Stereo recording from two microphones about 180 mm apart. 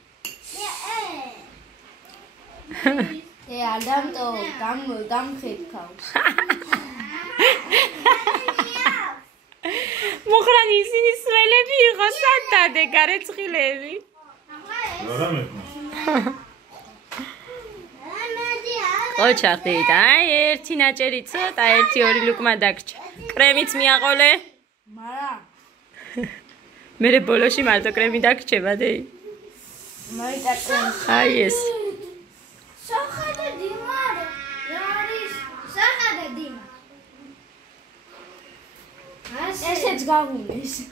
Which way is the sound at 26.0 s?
10° left (ahead or behind).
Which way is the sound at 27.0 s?
5° left (ahead or behind).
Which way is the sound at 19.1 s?
5° left (ahead or behind).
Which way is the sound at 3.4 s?
20° left (ahead or behind).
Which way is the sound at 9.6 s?
15° right (ahead or behind).